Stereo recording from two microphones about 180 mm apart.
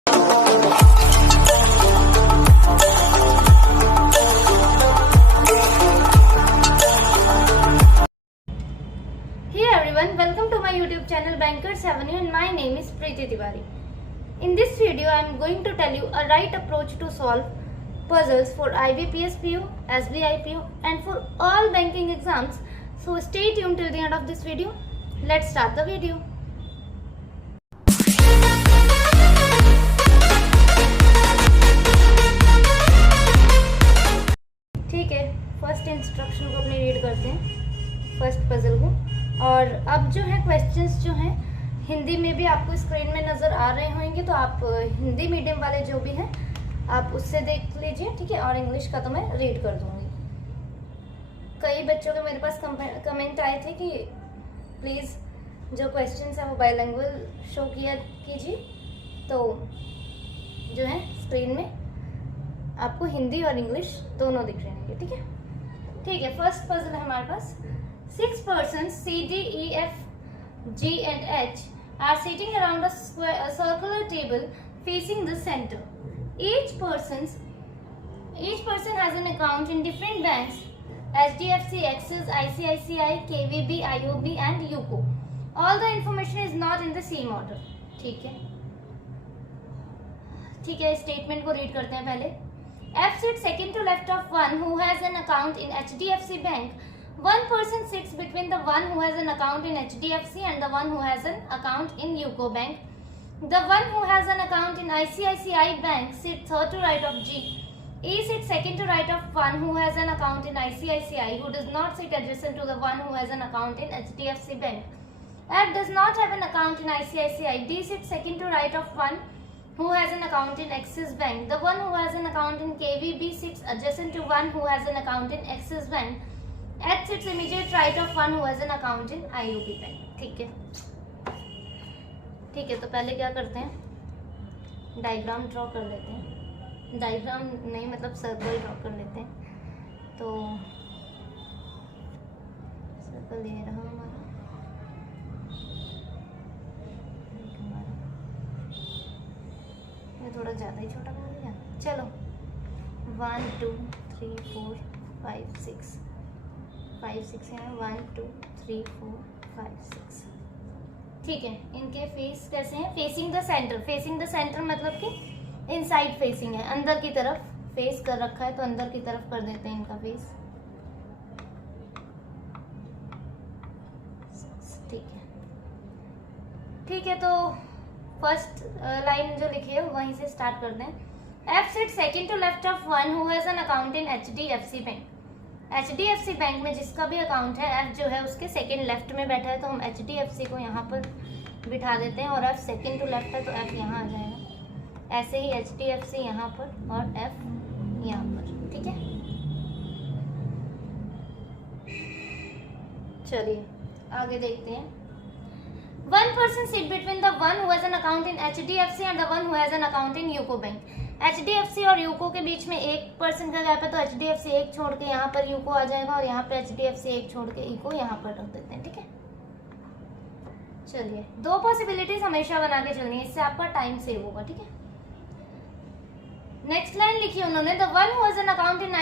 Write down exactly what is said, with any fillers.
Welcome to my YouTube channel Bankers Avenue and my name is Preeti Tiwari. In this video I am going to tell you a right approach to solve puzzles for I B P S P O, S B I P O and for all banking exams. So stay tuned till the end of this video. Let's start the video. ठीक है, first instruction को अपने read करते हैं, first puzzle को। और अब जो है क्वेश्चंस जो हैं हिंदी में भी आपको स्क्रीन में नज़र आ रहे होंगे, तो आप हिंदी मीडियम वाले जो भी हैं आप उससे देख लीजिए, ठीक है। और इंग्लिश का तो मैं रीड कर दूंगी। कई बच्चों के मेरे पास कमेंट आए थे कि प्लीज़ जो क्वेश्चंस है वो बाइलिंगुअल शो किया कीजिए, तो जो है स्क्रीन में आपको हिंदी और इंग्लिश दोनों दिख रहे हैं, ठीक है। ठीक है, फर्स्ट पजल है हमारे पास। Six persons C, D, E, F, G and H are sitting around a square, a circular table facing the center. Each person's each person has an account in different banks: H D F C, Axis, I C I C I, K V B, I O B and U C O. All the information is not in the same order. ठीक है, ठीक है। Statement को read करते हैं पहले। F sits second to left of one who has an account in H D F C bank. One person sits between the one who has an account in H D F C and the one who has an account in U C O bank. The one who has an account in I C I C I bank sits third to right of G. E sits second to right of one who has an account in I C I C I who does not sit adjacent to the one who has an account in H D F C bank. F does not have an account in I C I C I. D sits second to right of one who has an account in Axis bank. The one who has an account in K V B sits adjacent to one who has an account in Axis bank. H sits immediate right of one who has an account in I O B bank. ठीक है, ठीक है। तो पहले क्या करते हैं, diagram draw कर लेते हैं। डायग्राम नहीं मतलब सर्कल ड्रॉ कर लेते हैं। तो सर्कल ये रहा हमारा, ये थोड़ा ज़्यादा ही छोटा कर दिया। चलो, one two three four five six five six है, one two three four five six. ठीक है, इनके फेस कैसे हैं? Facing the centre. Facing the centre मतलब कि इनसाइड फेसिंग है, अंदर की तरफ फेस कर रखा है, तो अंदर की तरफ कर देते हैं इनका फेस। ठीक है, ठीक है। तो फर्स्ट लाइन जो लिखी है वहीं से स्टार्ट करते हैं। F sits second to left of one who has an account in H D F C bank. H D F C bank में जिसका भी अकाउंट है, F जो है उसके सेकंड लेफ्ट में बैठा है, तो हम H D F C को यहाँ पर बिठा देते हैं और F सेकंड टू लेफ्ट है तो F यहाँ आ जाएगा। ऐसे ही H D F C यहाँ पर और F यहाँ पर, ठीक है। चलिए आगे देखते हैं। One person sit between the one who has an account in H D F C and the one who has an account in U C O bank. H D F C और U C O के बीच में एक person का gap है, तो H D F C एक छोड़ के यहाँ पर U C O आ जाएगा और यहाँ पे H D F C एक छोड़ के E C O यहाँ पर रख देते हैं, ठीक है। चलिए, दो पॉसिबिलिटीज हमेशा बना के चलनी है, इससे आपका टाइम सेव होगा, ठीक है। नेक्स्ट लाइन लिखी उन्होंने, the one who has an account in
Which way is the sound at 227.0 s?
20° left (ahead or behind).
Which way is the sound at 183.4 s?
15° left (ahead or behind).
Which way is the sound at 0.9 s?
Centre (ahead or behind).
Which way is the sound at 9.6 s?
10° left (ahead or behind).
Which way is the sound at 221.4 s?
15° left (ahead or behind).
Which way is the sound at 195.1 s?
10° left (ahead or behind).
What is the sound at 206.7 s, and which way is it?
A woman's voice, 20° left (ahead or behind).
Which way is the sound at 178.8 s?
15° left (ahead or behind).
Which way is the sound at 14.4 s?
10° left (ahead or behind).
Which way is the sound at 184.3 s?
15° left (ahead or behind).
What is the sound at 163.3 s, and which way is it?
A woman's voice, 10° left (ahead or behind).